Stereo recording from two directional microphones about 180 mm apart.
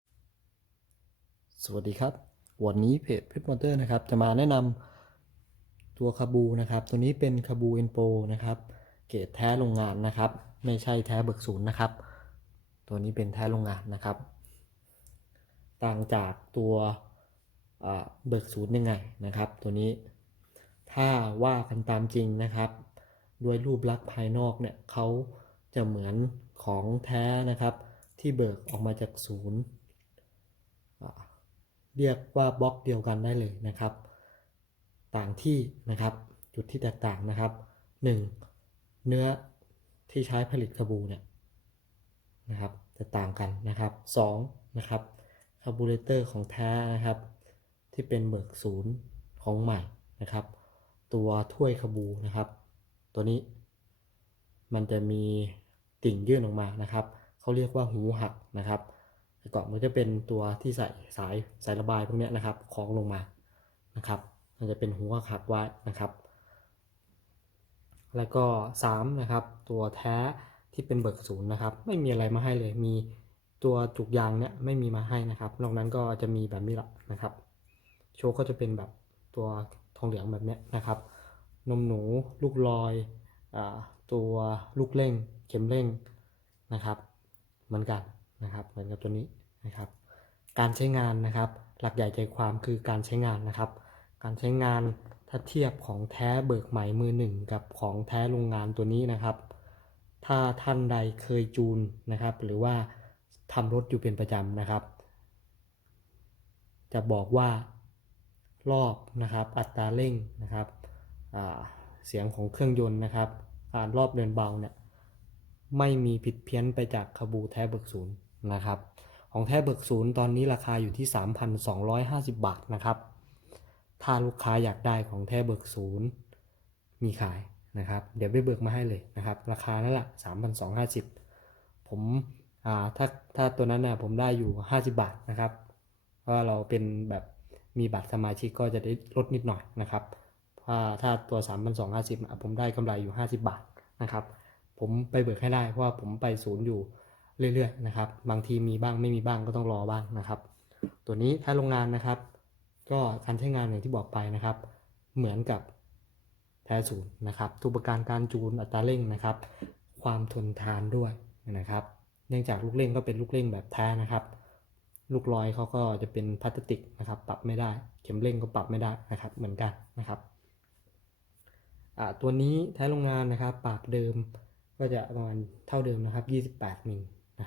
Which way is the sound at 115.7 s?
35° right (ahead or behind).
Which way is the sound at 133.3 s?
35° right (ahead or behind).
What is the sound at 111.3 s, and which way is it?
Speech, 40° right (ahead or behind).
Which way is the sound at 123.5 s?
25° right (ahead or behind).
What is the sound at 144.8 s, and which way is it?
A man's voice, 45° right (ahead or behind).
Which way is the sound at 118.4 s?
30° right (ahead or behind).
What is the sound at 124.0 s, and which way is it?
Speech, 30° right (ahead or behind).